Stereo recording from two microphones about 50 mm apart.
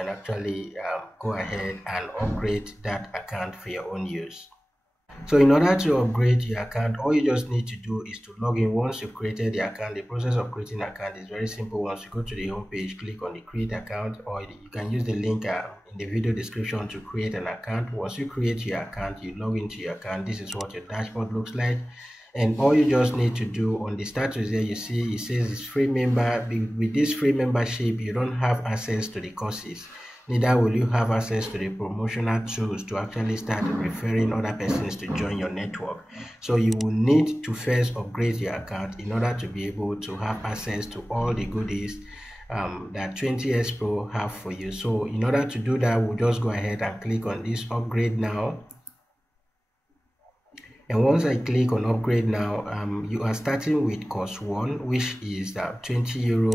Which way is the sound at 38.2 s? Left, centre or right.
Centre.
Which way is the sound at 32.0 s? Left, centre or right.
Centre.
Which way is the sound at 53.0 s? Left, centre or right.
Centre.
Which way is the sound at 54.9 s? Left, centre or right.
Centre.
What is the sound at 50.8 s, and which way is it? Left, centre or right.
Speech, centre.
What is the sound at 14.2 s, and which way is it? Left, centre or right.
Speech, centre.